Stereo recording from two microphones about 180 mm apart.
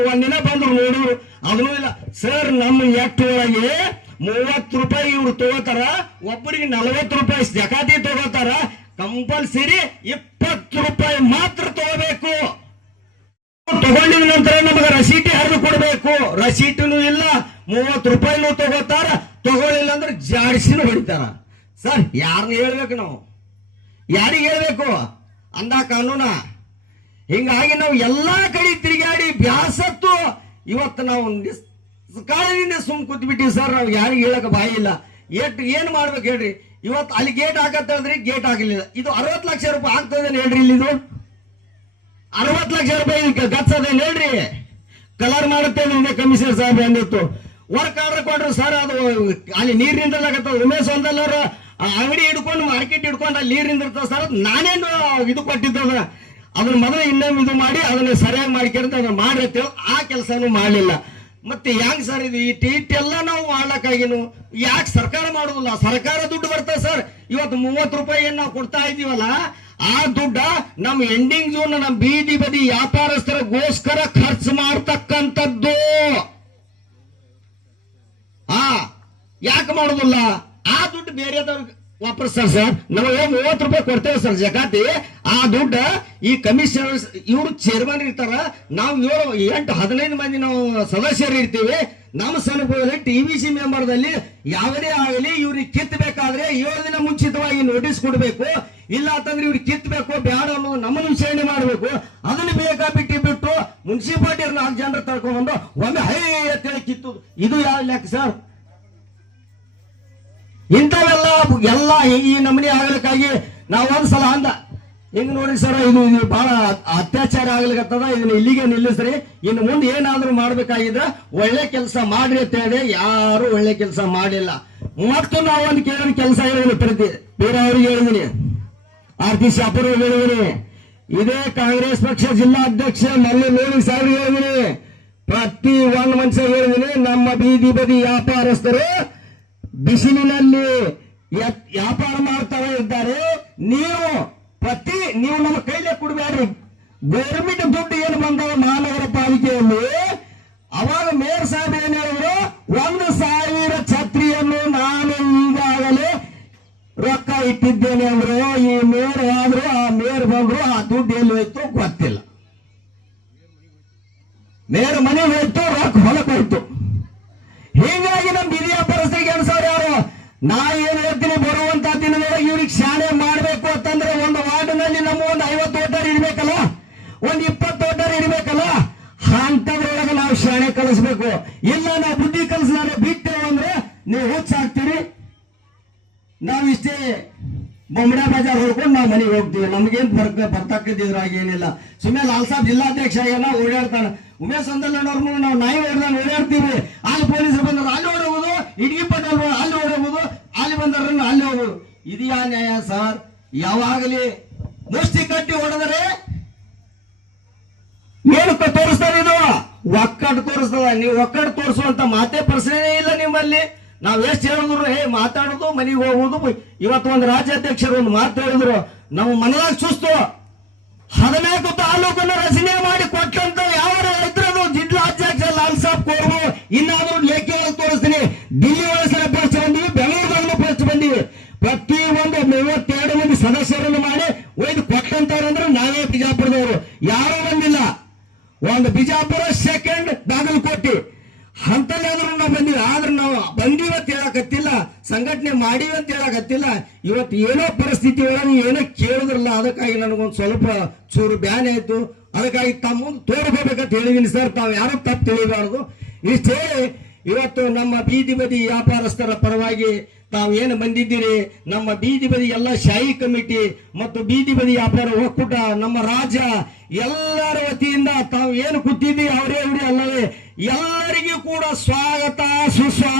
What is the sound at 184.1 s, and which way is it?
A man's voice, 40° left (ahead or behind).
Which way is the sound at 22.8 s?
60° left (ahead or behind).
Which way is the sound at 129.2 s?
40° left (ahead or behind).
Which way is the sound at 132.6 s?
55° left (ahead or behind).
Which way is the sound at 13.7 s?
55° left (ahead or behind).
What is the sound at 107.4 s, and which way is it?
A man's voice, 35° left (ahead or behind).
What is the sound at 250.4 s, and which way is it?
A man's voice, 60° left (ahead or behind).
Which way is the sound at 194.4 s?
40° left (ahead or behind).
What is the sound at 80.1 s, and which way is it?
A man's voice, 50° left (ahead or behind).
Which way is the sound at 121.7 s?
35° left (ahead or behind).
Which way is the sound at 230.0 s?
45° left (ahead or behind).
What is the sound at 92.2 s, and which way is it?
A man's voice, 65° left (ahead or behind).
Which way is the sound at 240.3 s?
65° left (ahead or behind).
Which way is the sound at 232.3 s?
45° left (ahead or behind).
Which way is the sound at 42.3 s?
50° left (ahead or behind).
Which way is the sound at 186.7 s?
45° left (ahead or behind).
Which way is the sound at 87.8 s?
55° left (ahead or behind).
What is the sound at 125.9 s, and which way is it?
A man's voice, 45° left (ahead or behind).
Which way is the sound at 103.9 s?
40° left (ahead or behind).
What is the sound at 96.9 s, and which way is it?
Speech, 65° left (ahead or behind).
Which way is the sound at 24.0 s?
60° left (ahead or behind).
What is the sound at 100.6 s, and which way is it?
A man's voice, 45° left (ahead or behind).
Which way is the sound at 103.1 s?
40° left (ahead or behind).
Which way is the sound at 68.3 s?
55° left (ahead or behind).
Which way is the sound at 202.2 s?
35° left (ahead or behind).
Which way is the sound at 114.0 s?
40° left (ahead or behind).